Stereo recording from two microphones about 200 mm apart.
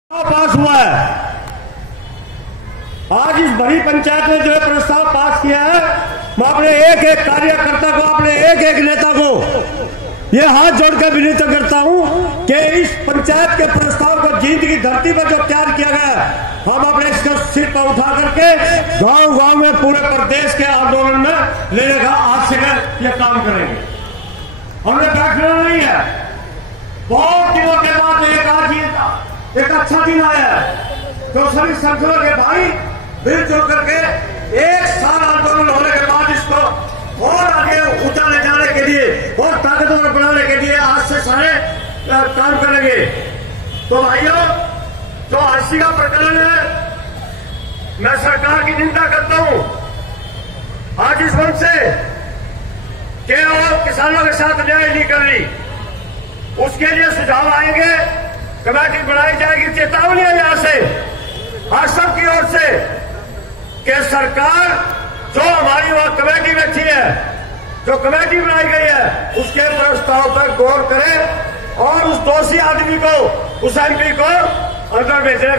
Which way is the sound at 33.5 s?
55° right (ahead or behind).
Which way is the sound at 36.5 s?
55° right (ahead or behind).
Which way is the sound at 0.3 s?
35° right (ahead or behind).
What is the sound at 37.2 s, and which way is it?
A man's voice, 55° right (ahead or behind).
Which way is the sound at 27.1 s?
30° right (ahead or behind).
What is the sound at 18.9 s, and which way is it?
A man's voice, 45° right (ahead or behind).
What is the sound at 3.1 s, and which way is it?
A man's voice, 40° right (ahead or behind).